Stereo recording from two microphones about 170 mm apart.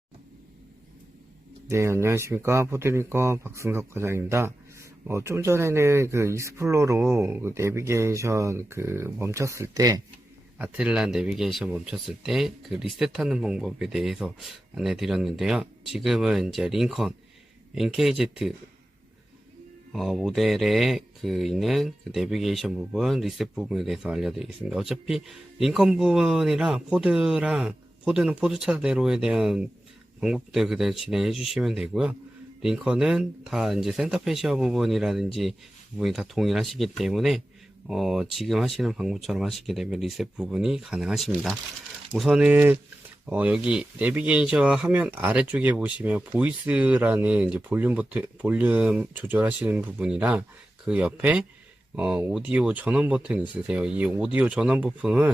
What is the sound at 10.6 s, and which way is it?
Speech, 5° right (ahead or behind).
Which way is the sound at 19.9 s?
Centre (ahead or behind).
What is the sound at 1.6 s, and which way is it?
Speech, 15° right (ahead or behind).